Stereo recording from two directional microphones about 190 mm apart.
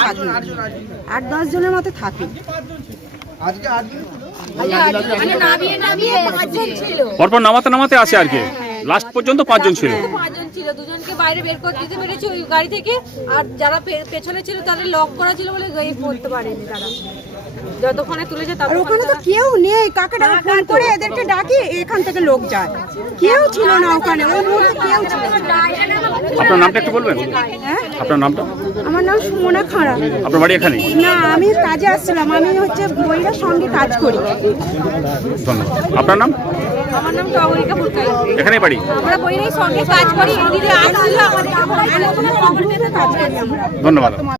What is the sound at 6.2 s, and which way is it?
Speech, 20° left (ahead or behind).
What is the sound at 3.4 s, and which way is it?
Speech, 25° right (ahead or behind).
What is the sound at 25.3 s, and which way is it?
Speech, 55° left (ahead or behind).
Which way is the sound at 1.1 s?
5° right (ahead or behind).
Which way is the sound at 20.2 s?
45° left (ahead or behind).